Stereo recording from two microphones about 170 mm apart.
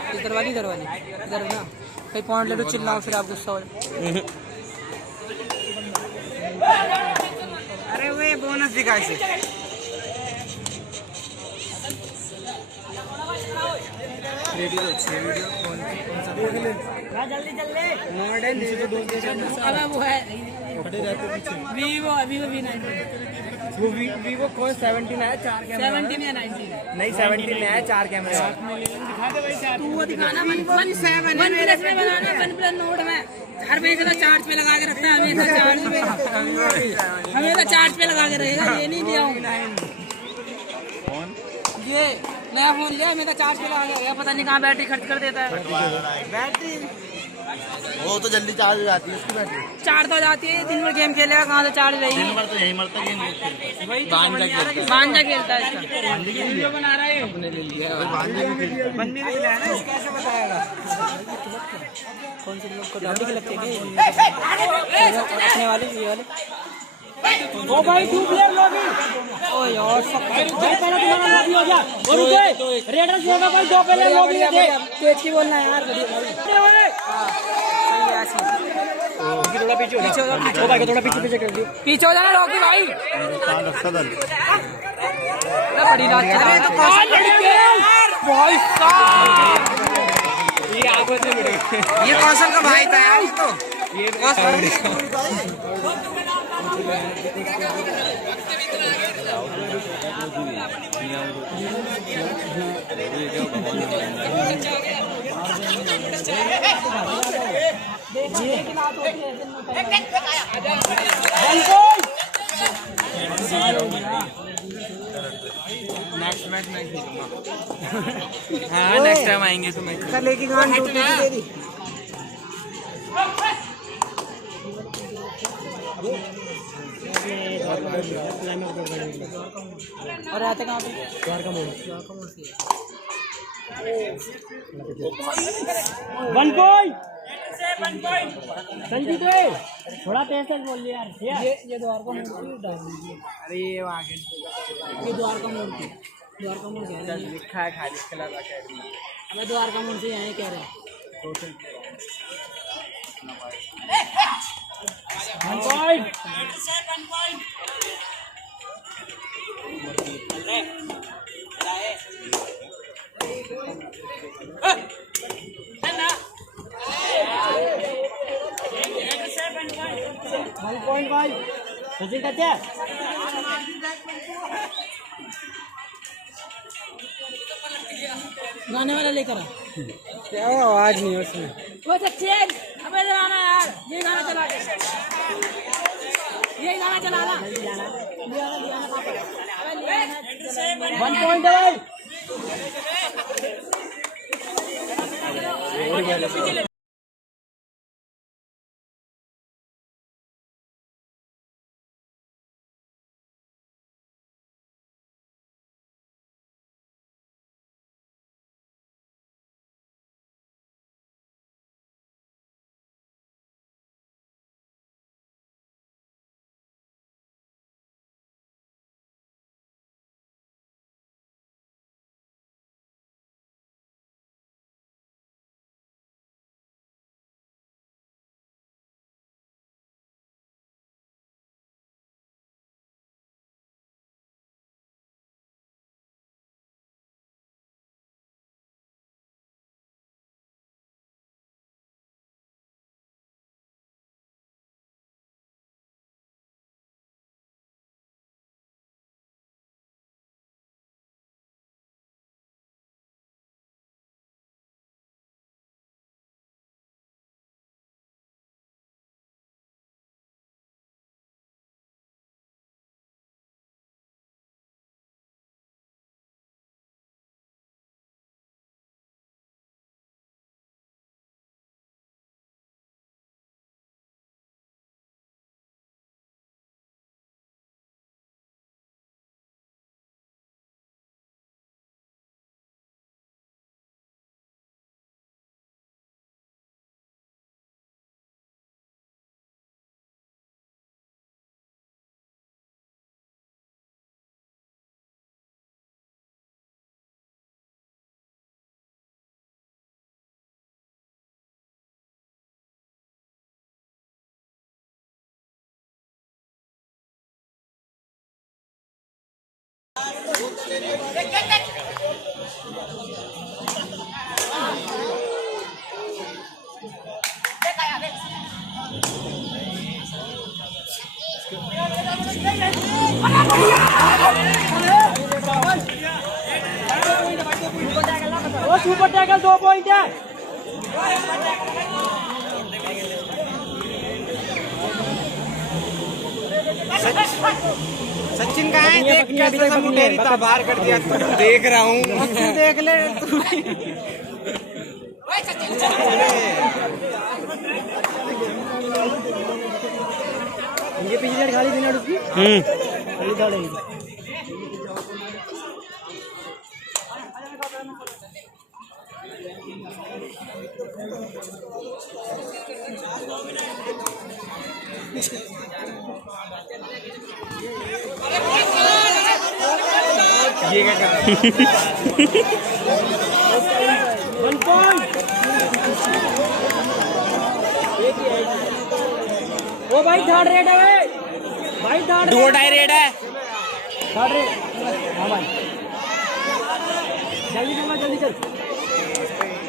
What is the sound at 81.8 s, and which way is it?
A man's voice, 25° right (ahead or behind).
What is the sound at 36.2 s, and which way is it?
A woman's voice, 25° right (ahead or behind).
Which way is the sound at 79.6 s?
50° right (ahead or behind).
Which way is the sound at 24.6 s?
50° right (ahead or behind).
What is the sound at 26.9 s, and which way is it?
Speech, 45° right (ahead or behind).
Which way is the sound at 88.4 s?
30° right (ahead or behind).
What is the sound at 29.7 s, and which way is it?
Speech, 60° right (ahead or behind).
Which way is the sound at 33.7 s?
80° right.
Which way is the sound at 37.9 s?
45° right (ahead or behind).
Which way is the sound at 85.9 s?
25° right (ahead or behind).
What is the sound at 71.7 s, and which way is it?
A man's voice, 40° right (ahead or behind).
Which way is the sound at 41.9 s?
35° right (ahead or behind).